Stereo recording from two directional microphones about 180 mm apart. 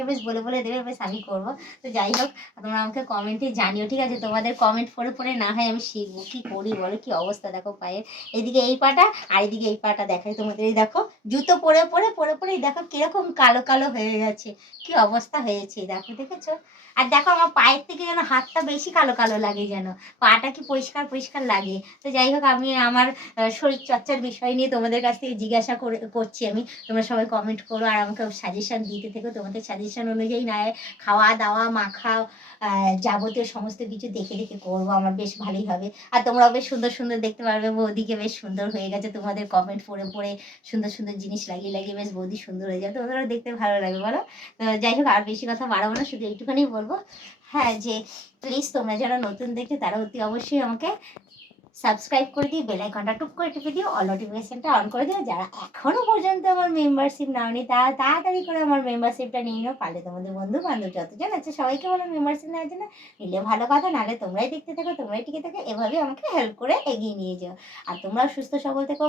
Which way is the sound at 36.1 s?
Centre (ahead or behind).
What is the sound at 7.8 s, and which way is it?
Speech, 35° left (ahead or behind).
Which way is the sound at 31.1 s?
10° left (ahead or behind).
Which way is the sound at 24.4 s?
5° left (ahead or behind).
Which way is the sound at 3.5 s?
25° left (ahead or behind).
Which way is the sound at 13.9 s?
20° left (ahead or behind).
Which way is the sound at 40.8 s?
Centre (ahead or behind).